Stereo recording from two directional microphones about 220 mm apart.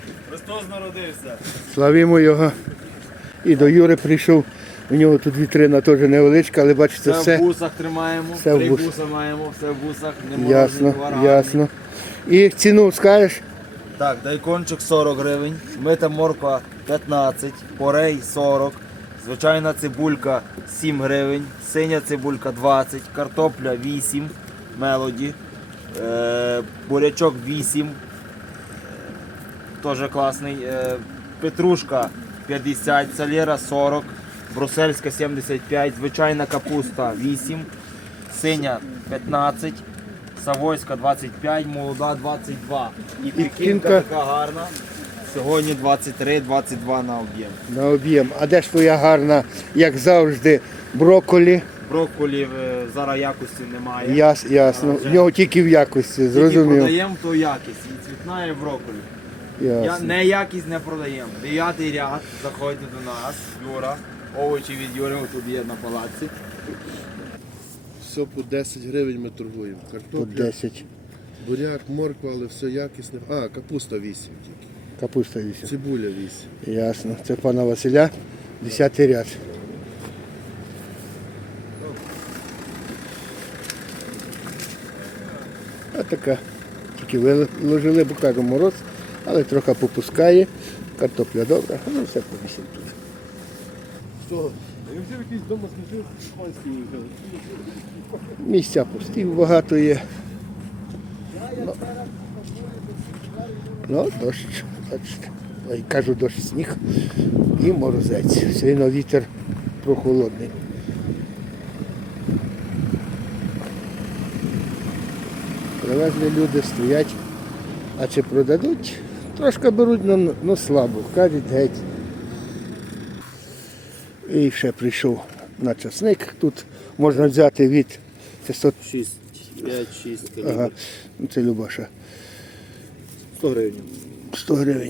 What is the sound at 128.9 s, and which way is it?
Speech, 25° left (ahead or behind).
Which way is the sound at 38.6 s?
5° right (ahead or behind).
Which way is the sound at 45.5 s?
35° right (ahead or behind).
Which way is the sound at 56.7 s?
10° left (ahead or behind).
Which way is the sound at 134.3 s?
Centre (ahead or behind).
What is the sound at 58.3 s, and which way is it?
Speech, centre (ahead or behind).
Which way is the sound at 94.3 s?
40° left (ahead or behind).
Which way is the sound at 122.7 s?
55° right (ahead or behind).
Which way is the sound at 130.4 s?
Centre (ahead or behind).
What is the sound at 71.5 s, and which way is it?
Speech, 55° right (ahead or behind).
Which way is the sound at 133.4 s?
10° left (ahead or behind).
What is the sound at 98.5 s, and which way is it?
Speech, 5° left (ahead or behind).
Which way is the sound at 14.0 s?
15° right (ahead or behind).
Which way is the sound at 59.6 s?
Centre (ahead or behind).